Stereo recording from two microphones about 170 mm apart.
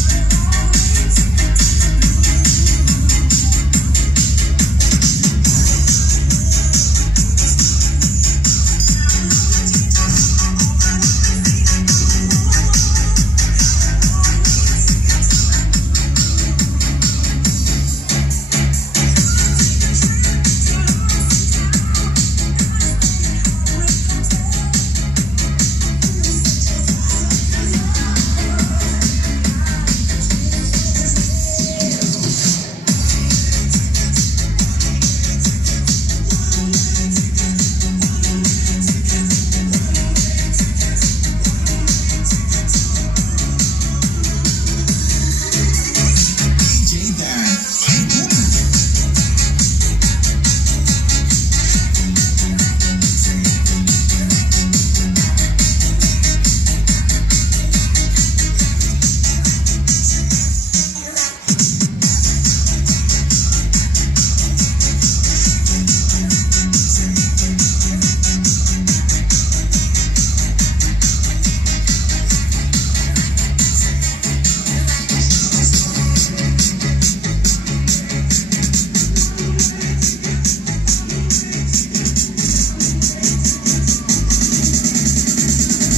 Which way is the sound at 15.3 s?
50° left (ahead or behind).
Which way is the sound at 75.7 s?
90° left.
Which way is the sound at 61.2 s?
35° left (ahead or behind).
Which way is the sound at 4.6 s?
45° left (ahead or behind).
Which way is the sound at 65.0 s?
35° left (ahead or behind).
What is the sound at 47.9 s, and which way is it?
Music, 60° left (ahead or behind).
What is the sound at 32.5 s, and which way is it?
Music, 90° left.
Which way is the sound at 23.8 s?
80° left.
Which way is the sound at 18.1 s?
35° left (ahead or behind).